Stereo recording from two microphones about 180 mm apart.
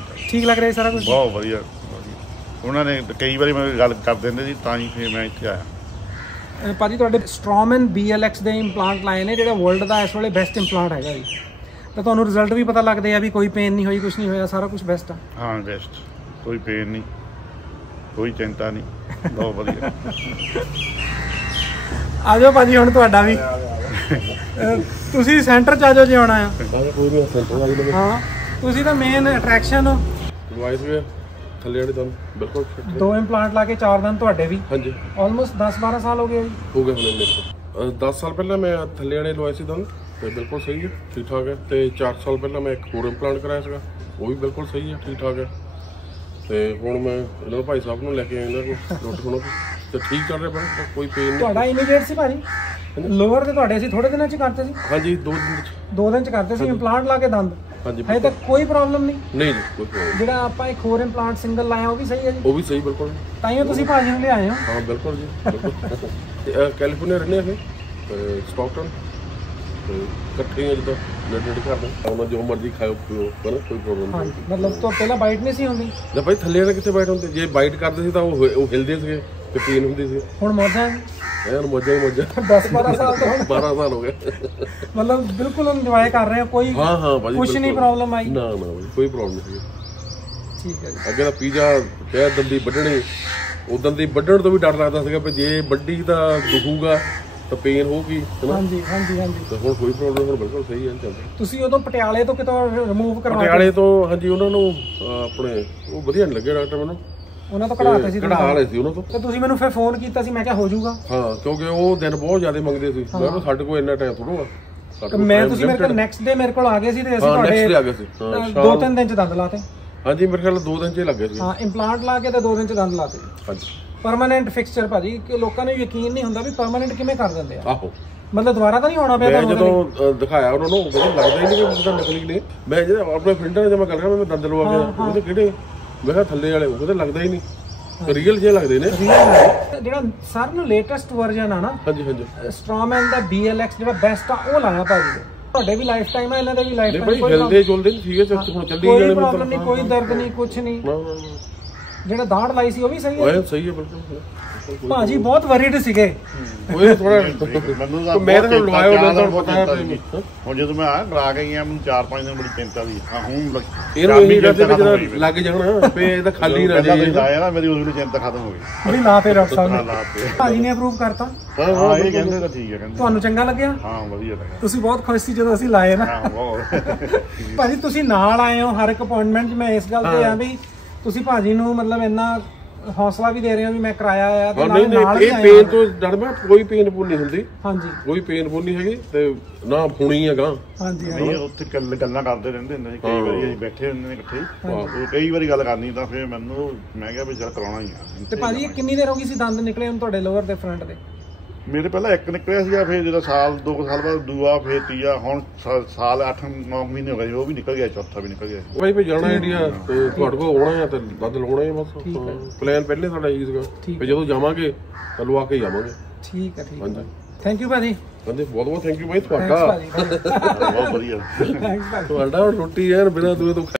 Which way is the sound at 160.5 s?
15° right (ahead or behind).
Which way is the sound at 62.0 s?
Centre (ahead or behind).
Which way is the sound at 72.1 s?
Centre (ahead or behind).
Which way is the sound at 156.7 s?
Centre (ahead or behind).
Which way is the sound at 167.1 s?
15° right (ahead or behind).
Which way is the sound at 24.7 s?
Centre (ahead or behind).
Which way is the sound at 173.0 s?
5° left (ahead or behind).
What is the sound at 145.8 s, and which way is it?
A woman's voice, 15° left (ahead or behind).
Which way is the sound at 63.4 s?
5° left (ahead or behind).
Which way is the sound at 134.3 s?
5° left (ahead or behind).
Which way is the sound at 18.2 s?
10° right (ahead or behind).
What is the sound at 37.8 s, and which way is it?
Speech, centre (ahead or behind).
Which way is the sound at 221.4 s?
Centre (ahead or behind).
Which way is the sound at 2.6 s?
10° right (ahead or behind).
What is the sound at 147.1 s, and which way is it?
Speech, centre (ahead or behind).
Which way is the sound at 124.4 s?
20° left (ahead or behind).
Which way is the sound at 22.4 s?
5° left (ahead or behind).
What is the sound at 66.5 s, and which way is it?
Speech, centre (ahead or behind).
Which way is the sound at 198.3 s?
10° left (ahead or behind).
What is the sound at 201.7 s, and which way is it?
A man's voice, 20° right (ahead or behind).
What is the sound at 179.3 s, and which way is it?
A man's voice, 5° left (ahead or behind).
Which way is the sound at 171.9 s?
15° right (ahead or behind).